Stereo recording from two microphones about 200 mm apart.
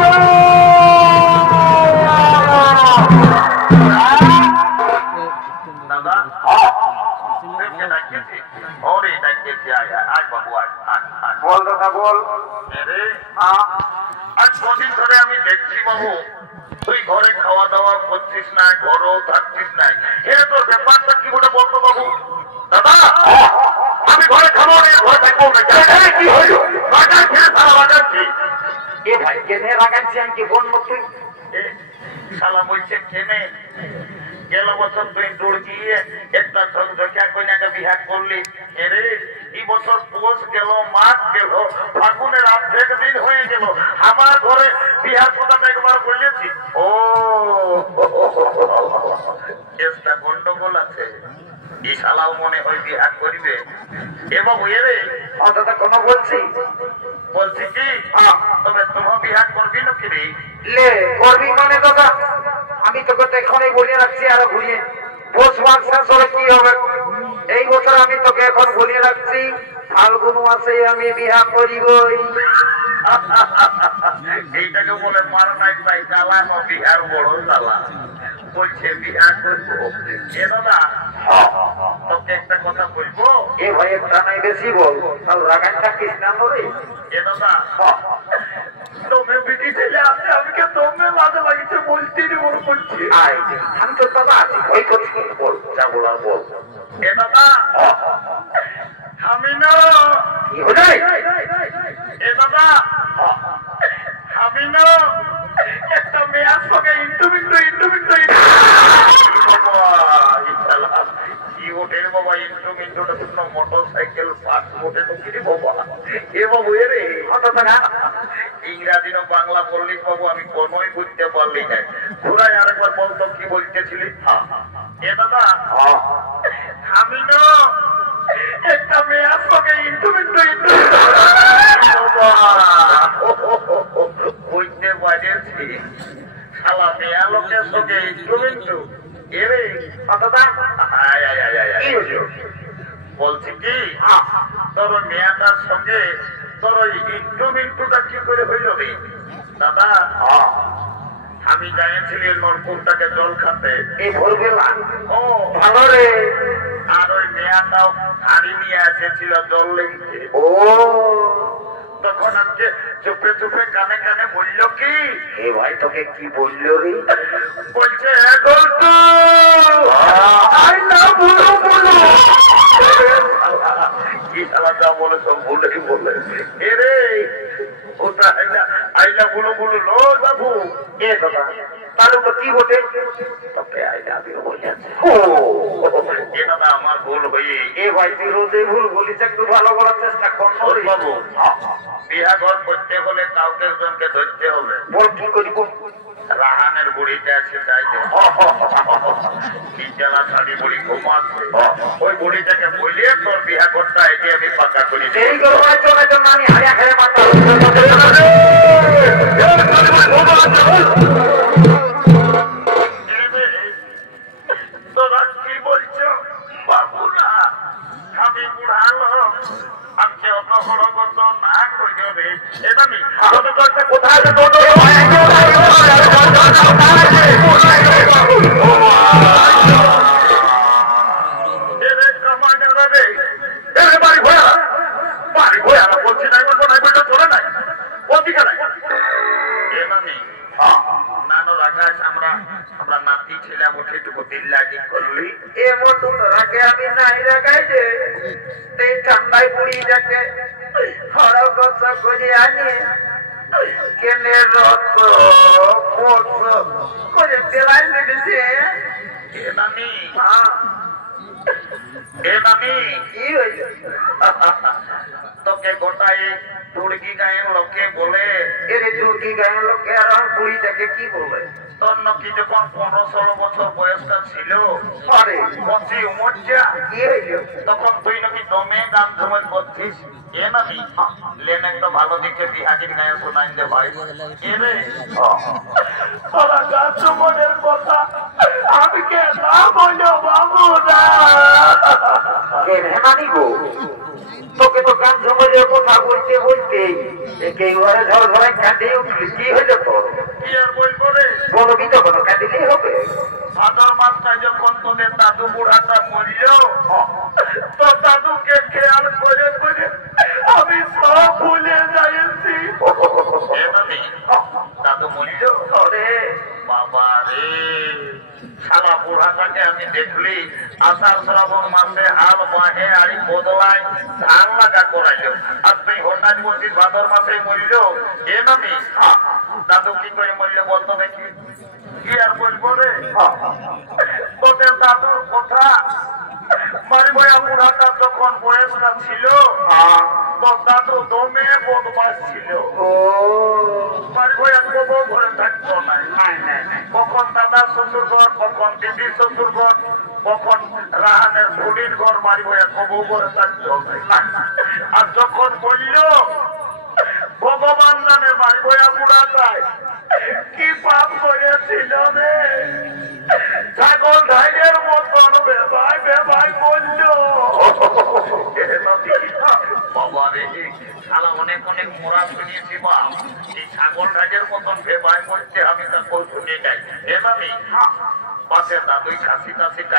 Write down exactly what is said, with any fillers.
আমি বিয়া করিব এইটাকে বলে মারা নাই ভাই কালা বিহার বড় তালা বলছে বিয়া করবো এ দাদা তোকে একটা কথা বলবো এ ভাই একটা নাই বেশি বল তাহলে রাগান থাকিস না মরে এ দাদা তোমে বিটি ছেলে আছে আমাকে তোমে লাজে লাগিছে বলতে রে বড় করছে আই আমি তো দাদা আছি ওই কথা বল যা বলার বল এ দাদা আমি না কি হলো এ দাদা আমি না একটা মেয়ার সঙ্গে ইন্টুবিন্টু ইন্টুবিন্টু কি ওঠে বাবা ইন্টুবিন্টুটা তো মোটর সাইকেল পাঁচ ওঠে তো কি বাবা এ বাবু এ রে ইংরাজি না বাংলা বললি বাবু আমি কোনোই বুঝতে পারলি না ঘুরাই আরেকবার বলতো কি বলতেছিলি এ দাদা আমি না একটা মেয়ার সঙ্গে ইন্টুবিন্টু ইন্টু বুঝতে পারছি শালা মেয়া লোকের সঙ্গে ইন্টুবিন্টু এরে বলছি কি তোর মেয়াটার সঙ্গে তোর ইন্টুবিন্টুটা কি করে হইল রে দাদা আমি যাইছিলি নলকূপটাকে জল খাতে এই ভোর বেলা ও ভালো রে আর ওই মেয়াটাও হাড়ি নিয়ে এসেছিল জল লেগেছে ও তখন আজকে চুপে চুপে কানে কানে বললো কি এ ভাই তোকে কি বললো রে বলছে কি আলাদা বলে সব বলেই বলে এ রে ওটা আইলা আইলা বলো বলো লো বাবু এ দাদা তাহলে ওটা কি বটে তোকে আইলা আমি বলেছি ও এ দাদা আমার ভুল হয়ে এ ভাই তুই রোজে ভুল বলিস একটু ভালো বলার চেষ্টা কর বাবু বিয়া ঘর করতে হলে কাউকে একজনকে ধরতে হবে বল কি করি রাহানের বুড়িটা আছে তাই জানা স্বামী বড়ি ঘুমাচ্ছে ওই বড়িটাকে বলিয়ে তোর বিয়া করতে এটি আমি পাকা করি এই গরমার জন্য জন্য আমি হারিয়া খেলে মাত্র তোরা কি বলছো বাবুরা আমি বুড়ালো আমাকে অত হরগত না করিও রে এটা আমি আমি তো একটা কোথায় যে দৌড় ঠান্ডায় বুড়ি যাকে হরগত করে আনি কেনে রথ করে তেলাই লেগেছে তোকে গোটাই তুর্কি গায়ের লোকে বলে এরে তুর্কি গায়ের লোকে আর বুড়িটাকে কি বলে তোর নাকি যখন পনেরো ষোলো বছর বয়সটা ছিল কচি উমরটা কি হইল তখন তুই নাকি দমে গান ধুমের করছিস এ নাকি লেন একটা ভালো দিকে বিহাজির গায়ে শোনাই দে ভাই এরে সারা গাছ মনের কথা আমি কে না বলো বাবু না হেমানি গো তোকে তো গান ধুমের কথা বলতে বলতে একে ঘরে ঝড় ঝড়ে কাঁদে উঠলি কি হইল তোর কি আর বলবো রে বলবি তো কোনো কাঁদিলেই হবে ভাদর মাসটা যখন তোদের দাদু বুড়াটা মরল তো দাদুকে খেয়াল করে করে আমি সব ভুলে যাইছি দাদু মরল রে বাবা রে শালা বুড়াটাকে আমি দেখলি আষাঢ় শ্রাবণ মাসে হাল বাহে আড়ি বদলায় ধান লাগা করাইল আর তুই হঠাৎ বলছিস ভাদর মাসে মরল এ নামি দাদু কি করে মরল বলতো দেখি কি আর বলবো রে তোদের দাদুর কথা মারি বয়া বুড়াটা যখন বয়সটা ছিল তোর দাদু দমে বদমাস ছিল মারি বয়া কবো ঘরে থাকতো না কখন দাদার শ্বশুর ঘর কখন দিদির শ্বশুর ঘর কখন রাহানের বুড়ির ঘর মারি বয়া কবো ঘরে থাকতো আর যখন বলল ভগবান নামে মারি বয়া বুড়া যায় কি পাপ করেছিল রে ছাগল ধাইয়ের মতন বেবাই বেবাই বলল বাবা রে শালা অনেক অনেক মোরা শুনিয়েছি বা এই ছাগল ধাইয়ের মতন বেবাই বলছে আমি তা কেউ শুনে যাই এভাবেই পাশের দাদুই খাসি টাসি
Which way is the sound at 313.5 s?
45° right (ahead or behind).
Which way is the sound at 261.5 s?
50° right (ahead or behind).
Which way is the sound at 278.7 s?
25° right (ahead or behind).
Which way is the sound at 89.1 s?
50° right (ahead or behind).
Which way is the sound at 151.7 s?
50° right (ahead or behind).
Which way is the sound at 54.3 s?
50° right (ahead or behind).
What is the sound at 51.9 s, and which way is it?
A man's voice, 50° right (ahead or behind).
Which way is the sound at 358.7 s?
45° right (ahead or behind).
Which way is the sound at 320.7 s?
45° right (ahead or behind).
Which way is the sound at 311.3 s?
45° right (ahead or behind).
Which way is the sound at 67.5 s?
50° right (ahead or behind).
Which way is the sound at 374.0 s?
50° right (ahead or behind).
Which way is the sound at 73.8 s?
50° right (ahead or behind).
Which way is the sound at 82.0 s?
50° right (ahead or behind).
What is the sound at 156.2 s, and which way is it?
Music, 50° right (ahead or behind).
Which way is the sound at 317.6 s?
45° right (ahead or behind).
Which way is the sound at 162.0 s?
50° right (ahead or behind).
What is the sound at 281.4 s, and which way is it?
A man's voice, 25° right (ahead or behind).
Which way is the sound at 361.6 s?
50° right (ahead or behind).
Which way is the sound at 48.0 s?
45° right (ahead or behind).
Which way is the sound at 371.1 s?
45° right (ahead or behind).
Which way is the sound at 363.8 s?
45° right (ahead or behind).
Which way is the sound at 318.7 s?
45° right (ahead or behind).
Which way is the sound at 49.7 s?
50° right (ahead or behind).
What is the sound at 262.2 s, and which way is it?
A man's voice, 50° right (ahead or behind).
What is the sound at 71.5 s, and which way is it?
Speech, 50° right (ahead or behind).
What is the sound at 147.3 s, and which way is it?
A man's voice, 50° right (ahead or behind).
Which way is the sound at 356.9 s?
40° right (ahead or behind).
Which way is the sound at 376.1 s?
45° right (ahead or behind).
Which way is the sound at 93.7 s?
50° right (ahead or behind).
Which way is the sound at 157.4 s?
45° right (ahead or behind).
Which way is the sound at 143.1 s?
45° right (ahead or behind).